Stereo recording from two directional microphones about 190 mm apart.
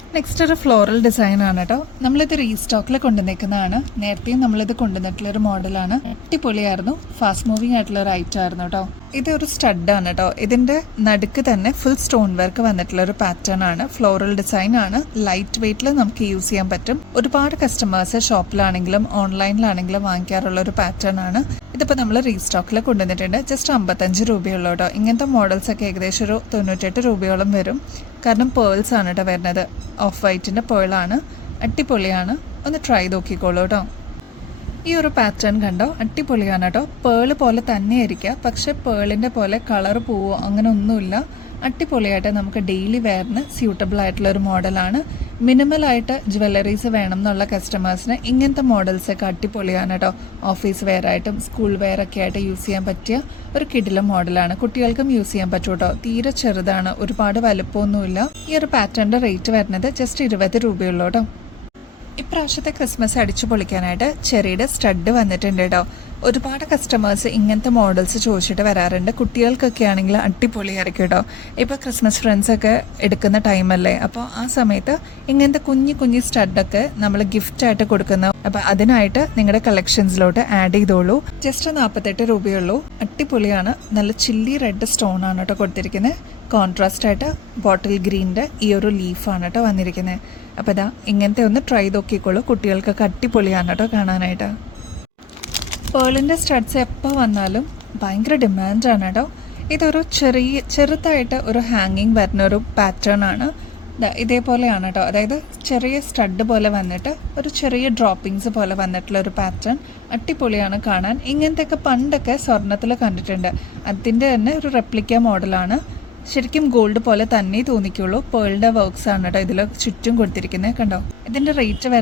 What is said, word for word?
Next ഒരു floral ഡിസൈനാണ് കേട്ടോ. നമ്മളിത് റീസ്റ്റോക്കിൽ കൊണ്ടുവന്നേക്കുന്നതാണ്. നേരത്തെയും നമ്മളിത് കൊണ്ടുവന്നിട്ടുള്ളൊരു മോഡലാണ്. അടിപൊളിയായിരുന്നു. ഫാസ്റ്റ് മൂവിങ് ആയിട്ടുള്ള ഒരു ഐറ്റം ആയിരുന്നു കേട്ടോ. ഇത് ഒരു സ്റ്റഡാണ് കേട്ടോ. ഇതിൻ്റെ നടുക്ക് തന്നെ ഫുൾ സ്റ്റോൺ വർക്ക് വന്നിട്ടുള്ള ഒരു പാറ്റേൺ ആണ്. ഫ്ലോറൽ ഡിസൈൻ ആണ്. ലൈറ്റ് വെയ്റ്റിൽ നമുക്ക് യൂസ് ചെയ്യാൻ പറ്റും. ഒരുപാട് കസ്റ്റമേഴ്സ് ഷോപ്പിലാണെങ്കിലും ഓൺലൈനിലാണെങ്കിലും വാങ്ങിക്കാറുള്ള ഒരു പാറ്റേൺ ആണ്. ഇതിപ്പോൾ നമ്മൾ റീസ്റ്റോക്കിൽ കൊണ്ടുവന്നിട്ടുണ്ട്. ജസ്റ്റ് അമ്പത്തഞ്ച് രൂപയുള്ളൂ കേട്ടോ. ഇങ്ങനത്തെ മോഡൽസ് ഒക്കെ ഏകദേശം ഒരു തൊണ്ണൂറ്റെട്ട് രൂപയോളം വരും. കാരണം പേൾസ് ആണ് കേട്ടോ വരുന്നത്. ഓഫ് വൈറ്റിൻ്റെ പേളാണ്. അടിപൊളിയാണ്. ഒന്ന് ട്രൈ നോക്കിക്കോളൂ കേട്ടോ. ഈ ഒരു പാറ്റേൺ കണ്ടോ, അടിപൊളിയാണ് കേട്ടോ. പേള് പോലെ തന്നെ ആയിരിക്കുക, പക്ഷെ പേളിൻ്റെ പോലെ കളർ പോവോ അങ്ങനെ ഒന്നുമില്ല. അടിപൊളിയായിട്ട് നമുക്ക് ഡെയിലി വെയറിന് സ്യൂട്ടബിൾ ആയിട്ടുള്ള ഒരു മോഡലാണ്. മിനിമലായിട്ട് ജ്വല്ലറീസ് വേണം എന്നുള്ള കസ്റ്റമേഴ്സിന് ഇങ്ങനത്തെ മോഡൽസൊക്കെ അടിപൊളിയാണ് കേട്ടോ. ഓഫീസ് വെയർ ആയിട്ടും സ്കൂൾ വെയർ ഒക്കെ ആയിട്ട് യൂസ് ചെയ്യാൻ പറ്റിയ ഒരു കിടിലം മോഡലാണ്. കുട്ടികൾക്കും യൂസ് ചെയ്യാൻ പറ്റും കേട്ടോ. തീരെ ചെറുതാണ്, ഒരുപാട് വലുപ്പമൊന്നുമില്ല. ഈ ഒരു പാറ്റേണിൻ്റെ റേറ്റ് വരുന്നത് ജസ്റ്റ് ഇരുപത് രൂപയുള്ളൂ കേട്ടോ. ഇപ്രാവശ്യത്തെ ക്രിസ്മസ് അടിച്ചു പൊളിക്കാനായിട്ട് ചെറിയുടെ സ്റ്റഡ് വന്നിട്ടുണ്ട് കേട്ടോ. ഒരുപാട് കസ്റ്റമേഴ്സ് ഇങ്ങനത്തെ മോഡൽസ് ചോദിച്ചിട്ട് വരാറുണ്ട്. കുട്ടികൾക്കൊക്കെ ആണെങ്കിൽ അടിപൊളിയായിരിക്കും കേട്ടോ. ഇപ്പോൾ ക്രിസ്മസ് ഫ്രണ്ട്സൊക്കെ എടുക്കുന്ന ടൈമല്ലേ, അപ്പോൾ ആ സമയത്ത് ഇങ്ങനത്തെ കുഞ്ഞു കുഞ്ഞു സ്റ്റഡൊക്കെ നമ്മൾ ഗിഫ്റ്റായിട്ട് കൊടുക്കുന്ന, അപ്പോൾ അതിനായിട്ട് നിങ്ങളുടെ കളക്ഷൻസിലോട്ട് ആഡ് ചെയ്തോളൂ. ജസ്റ്റ് നാൽപ്പത്തെട്ട് രൂപയുള്ളൂ. അടിപൊളിയാണ്. നല്ല ചില്ലി റെഡ് സ്റ്റോൺ ആണ് കേട്ടോ കൊടുത്തിരിക്കുന്നത്. കോൺട്രാസ്റ്റ് ആയിട്ട് ബോട്ടിൽ ഗ്രീനിൻ്റെ ഈ ഒരു ലീഫാണ് കേട്ടോ വന്നിരിക്കുന്നത്. അപ്പോൾ ഇതാ ഇങ്ങനത്തെ ഒന്ന് ട്രൈ നോക്കിക്കോളൂ. കുട്ടികൾക്കൊക്കെ അടിപൊളിയാണ് കേട്ടോ കാണാനായിട്ട്. പേളിൻ്റെ സ്റ്റഡ്സ് എപ്പോൾ വന്നാലും ഭയങ്കര ഡിമാൻഡാണ് കേട്ടോ. ഇതൊരു ചെറിയ ചെറുതായിട്ട് ഒരു ഹാങ്ങിങ് വരുന്ന ഒരു പാറ്റേൺ ആണ്. ഇതേപോലെയാണ് കേട്ടോ. അതായത് ചെറിയ സ്റ്റഡ് പോലെ വന്നിട്ട് ഒരു ചെറിയ ഡ്രോപ്പിങ്സ് പോലെ വന്നിട്ടുള്ള ഒരു പാറ്റേൺ. അടിപൊളിയാണ് കാണാൻ. ഇങ്ങനത്തെയൊക്കെ പണ്ടൊക്കെ സ്വർണ്ണത്തിൽ കണ്ടിട്ടുണ്ട്. അതിൻ്റെ തന്നെ ഒരു റെപ്ലിക്ക മോഡലാണ്. ശരിക്കും ഗോൾഡ് പോലെ തന്നെ തോന്നിക്കുള്ളൂ. പേളിൻ്റെ വർക്ക്സ് ആണ് കേട്ടോ ഇതിൽ ചുറ്റും കൊടുത്തിരിക്കുന്നത്. കണ്ടോ, ഇതിൻ്റെ റേറ്റ്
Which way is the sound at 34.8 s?
55° left (ahead or behind).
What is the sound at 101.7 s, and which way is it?
A woman's voice, 50° left (ahead or behind).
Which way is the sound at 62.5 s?
55° left (ahead or behind).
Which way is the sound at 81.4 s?
45° left (ahead or behind).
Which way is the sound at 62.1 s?
40° left (ahead or behind).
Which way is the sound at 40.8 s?
50° left (ahead or behind).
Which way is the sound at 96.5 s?
50° left (ahead or behind).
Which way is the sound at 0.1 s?
65° left (ahead or behind).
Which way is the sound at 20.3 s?
45° left (ahead or behind).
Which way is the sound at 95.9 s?
35° left (ahead or behind).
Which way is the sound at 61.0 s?
50° left (ahead or behind).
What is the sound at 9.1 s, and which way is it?
A woman's voice, 45° left (ahead or behind).